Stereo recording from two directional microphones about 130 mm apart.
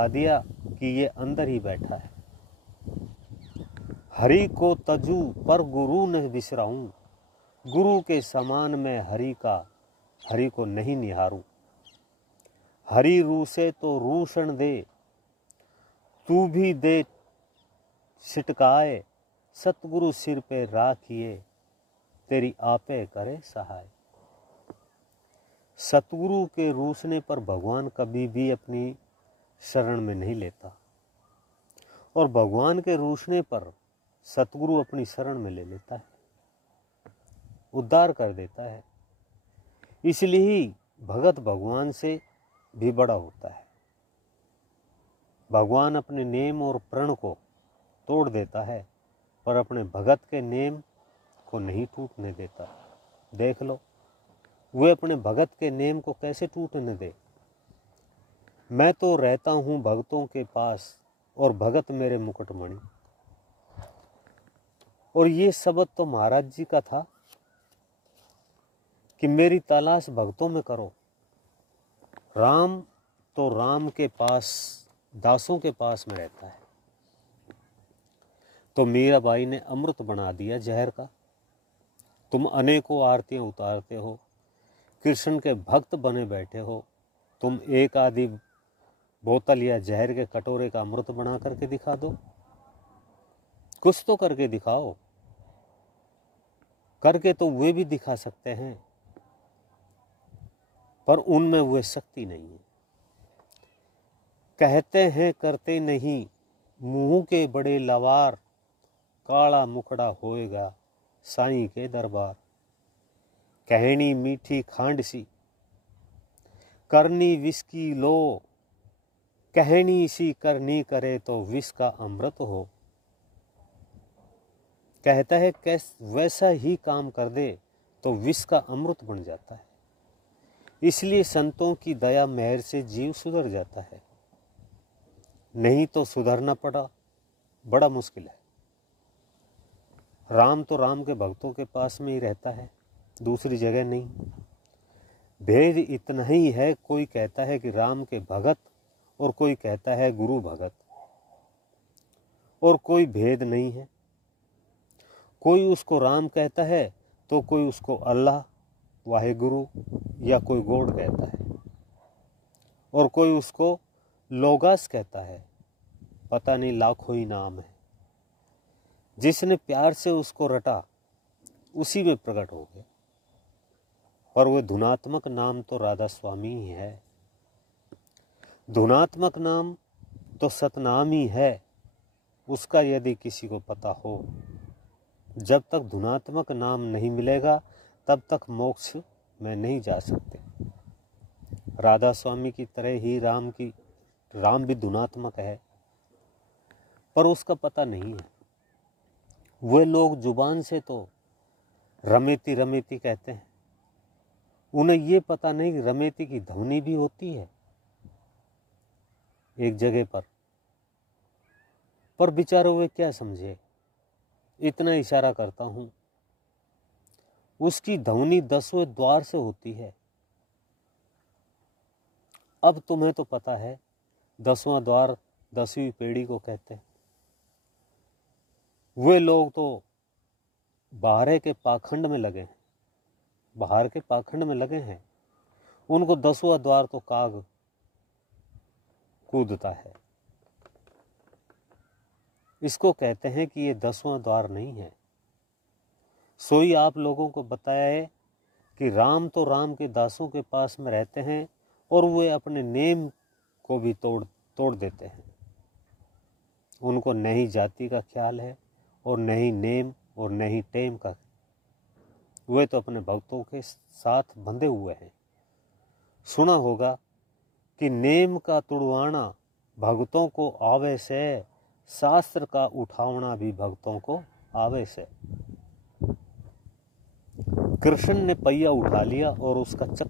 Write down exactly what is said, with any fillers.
दिया कि ये अंदर ही बैठा है। हरि को तजू पर गुरु न बिसराऊं, गुरु के समान मैं हरि का हरि को नहीं निहारूं। हरि रूसे तो रूषण दे, तू भी दे छिटकाए, सतगुरु सिर पे राखिए, तेरी आपे करे सहाय। सतगुरु के रूसने पर भगवान कभी भी अपनी शरण में नहीं लेता, और भगवान के रूसने पर सतगुरु अपनी शरण में ले लेता है, उद्धार कर देता है। इसलिए ही भगत भगवान से भी बड़ा होता है। भगवान अपने नेम और प्रण को तोड़ देता है, पर अपने भगत के नेम को नहीं टूटने देता। देख लो वे अपने भगत के नेम को कैसे टूटने दे। मैं तो रहता हूँ भगतों के पास, और भगत मेरे मुकुटमणि। और ये शब्द तो महाराज जी का था कि मेरी तलाश भक्तों में करो। राम तो राम के पास, दासों के पास में रहता है। तो मीराबाई ने अमृत बना दिया जहर का। तुम अनेकों आरतियां उतारते हो, कृष्ण के भक्त बने बैठे हो, तुम एक आधी बोतल या जहर के कटोरे का अमृत बना करके दिखा दो। कुछ तो करके दिखाओ। करके तो वे भी दिखा सकते हैं, पर उनमें वे शक्ति नहीं है। कहते हैं करते नहीं, मुंह के बड़े लवार, काला मुखड़ा होएगा साईं के दरबार। कहनी मीठी खांड सी, करनी विस्की लो, कहनी सी करनी करे तो विष का अमृत हो। कहता है कैस वैसा ही काम कर दे तो विष का अमृत बन जाता है। इसलिए संतों की दया मेहर से जीव सुधर जाता है, नहीं तो सुधरना पड़ा बड़ा मुश्किल है। राम तो राम के भक्तों के पास में ही रहता है, दूसरी जगह नहीं। भेद इतना ही है, कोई कहता है कि राम के भगत और कोई कहता है गुरु भगत, और कोई भेद नहीं है। कोई उसको राम कहता है तो कोई उसको अल्लाह वाहेगुरु या कोई गॉड कहता है, और कोई उसको लोगास कहता है। पता नहीं लाखों ही नाम है। जिसने प्यार से उसको रटा उसी में प्रकट हो गया। पर वह धुनात्मक नाम तो राधा स्वामी ही है। धुनात्मक नाम तो सतनाम ही है। उसका यदि किसी को पता हो, जब तक धुनात्मक नाम नहीं मिलेगा तब तक मोक्ष में नहीं जा सकते। राधा स्वामी की तरह ही राम की राम भी धुनात्मक है, पर उसका पता नहीं है। वे लोग जुबान से तो रमेती रमेती कहते हैं, उन्हें ये पता नहीं कि रमेती की ध्वनि भी होती है एक जगह पर। पर बेचारे वे क्या समझे। इतना इशारा करता हूं, उसकी ध्वनि दसवें द्वार से होती है। अब तुम्हें तो पता है दसवां द्वार दसवीं पीढ़ी को कहते हैं। वे लोग तो बाहर के पाखंड में लगे हैं, बाहर के पाखंड में लगे हैं। उनको दसवां द्वार तो काग कूदता है। इसको कहते हैं कि ये दसवां द्वार नहीं है। सोई आप लोगों को बताया है कि राम तो राम के दासों के पास में रहते हैं, और वे अपने नेम को भी तोड़ तोड़ देते हैं। उनको नहीं जाति का ख्याल है, और नहीं नेम और नहीं टेम का। वे तो अपने भक्तों के साथ बंधे हुए हैं। सुना होगा कि नेम का तुड़वाना भक्तों को आवे से, शास्त्र का उठावना भी भक्तों को आवे से। कृष्ण ने पहिया उठा लिया और उसका चक्कर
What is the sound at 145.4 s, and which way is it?
Speech, 90° left.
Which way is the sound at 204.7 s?
90° left.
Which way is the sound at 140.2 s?
90° left.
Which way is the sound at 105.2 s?
90° left.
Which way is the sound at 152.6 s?
90° left.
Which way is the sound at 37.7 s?
90° left.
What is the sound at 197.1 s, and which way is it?
Speech, 90° left.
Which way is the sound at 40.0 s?
65° left (ahead or behind).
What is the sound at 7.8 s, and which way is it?
Speech, 90° left.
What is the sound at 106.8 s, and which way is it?
Speech, 90° left.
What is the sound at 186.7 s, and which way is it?
A man's voice, 90° left.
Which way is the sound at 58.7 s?
90° left.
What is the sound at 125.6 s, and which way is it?
Speech, 90° left.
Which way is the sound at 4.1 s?
90° left.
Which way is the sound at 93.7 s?
90° left.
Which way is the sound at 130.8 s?
90° left.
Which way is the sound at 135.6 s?
90° left.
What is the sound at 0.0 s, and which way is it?
Speech, 90° left.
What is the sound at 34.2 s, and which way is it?
Speech, 90° left.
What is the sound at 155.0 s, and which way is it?
A man's voice, 90° left.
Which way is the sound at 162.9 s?
90° left.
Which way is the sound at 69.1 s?
90° left.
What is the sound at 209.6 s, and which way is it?
Speech, 90° left.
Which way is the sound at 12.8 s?
90° left.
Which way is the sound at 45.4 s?
70° left (ahead or behind).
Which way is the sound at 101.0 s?
90° left.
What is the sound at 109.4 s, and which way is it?
Speech, 90° left.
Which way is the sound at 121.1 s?
90° left.